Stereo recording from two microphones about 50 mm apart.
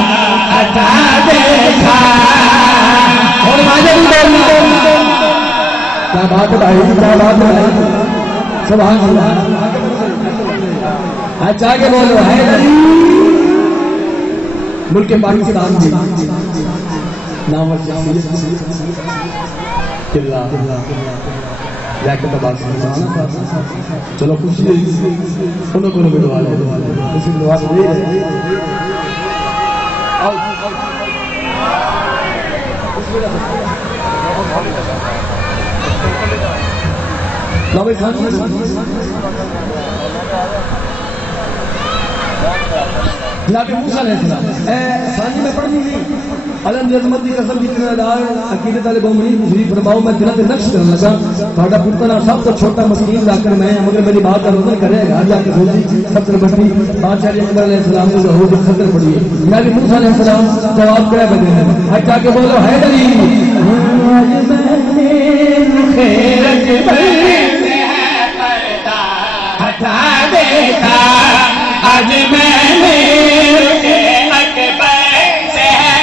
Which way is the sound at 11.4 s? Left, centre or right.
Centre.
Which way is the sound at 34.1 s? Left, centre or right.
Left.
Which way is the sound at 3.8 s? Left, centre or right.
Centre.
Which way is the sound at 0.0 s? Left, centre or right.
Centre.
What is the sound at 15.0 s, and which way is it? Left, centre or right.
Speech, centre.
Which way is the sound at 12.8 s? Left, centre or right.
Centre.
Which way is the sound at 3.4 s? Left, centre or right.
Centre.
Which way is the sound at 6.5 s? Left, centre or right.
Centre.